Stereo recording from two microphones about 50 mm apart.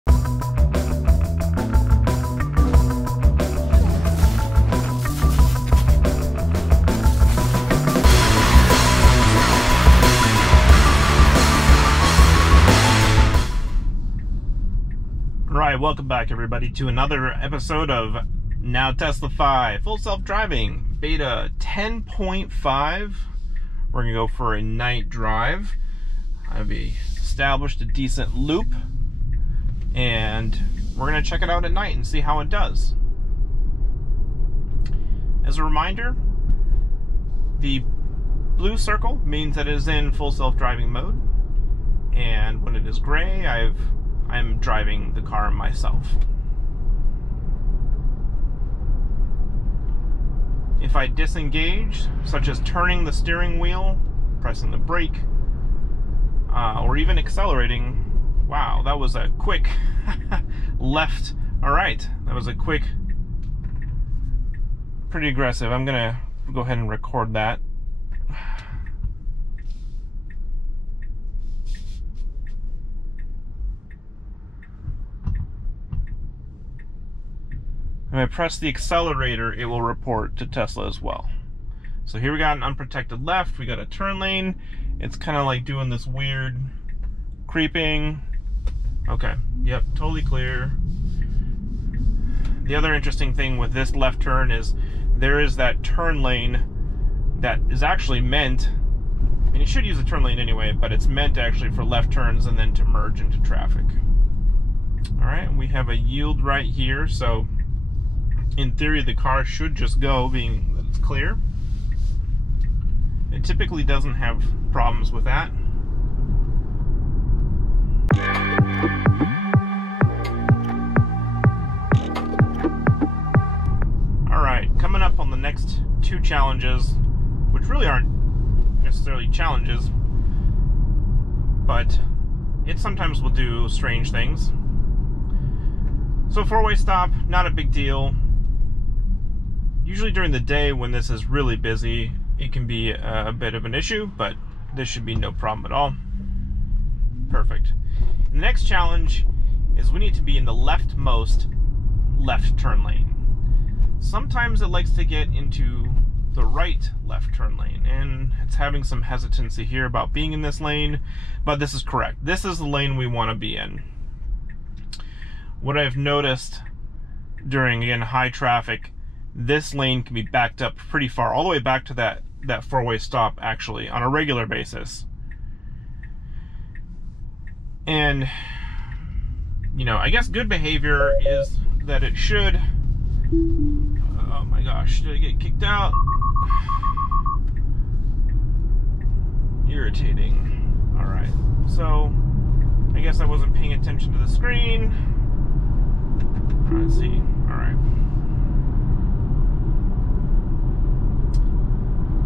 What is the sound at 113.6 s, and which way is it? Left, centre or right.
Speech, right.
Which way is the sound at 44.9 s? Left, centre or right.
Right.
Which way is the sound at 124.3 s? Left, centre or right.
Right.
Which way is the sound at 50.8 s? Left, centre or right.
Right.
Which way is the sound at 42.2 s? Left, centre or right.
Right.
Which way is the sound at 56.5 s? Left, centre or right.
Right.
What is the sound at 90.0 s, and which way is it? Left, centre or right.
Speech, right.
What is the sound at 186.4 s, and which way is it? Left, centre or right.
Sonar, right.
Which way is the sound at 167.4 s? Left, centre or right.
Right.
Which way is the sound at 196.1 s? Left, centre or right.
Right.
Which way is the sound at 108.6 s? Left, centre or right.
Right.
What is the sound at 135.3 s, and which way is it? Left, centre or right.
Speech, right.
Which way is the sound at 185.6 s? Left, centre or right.
Right.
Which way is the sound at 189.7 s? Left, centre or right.
Right.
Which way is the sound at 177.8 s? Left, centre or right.
Right.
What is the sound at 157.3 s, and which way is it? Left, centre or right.
Speech, right.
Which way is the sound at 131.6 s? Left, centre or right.
Right.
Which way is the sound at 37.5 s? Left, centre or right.
Right.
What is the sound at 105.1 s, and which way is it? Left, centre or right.
Speech, right.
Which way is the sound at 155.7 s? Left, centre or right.
Right.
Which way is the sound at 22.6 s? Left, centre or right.
Right.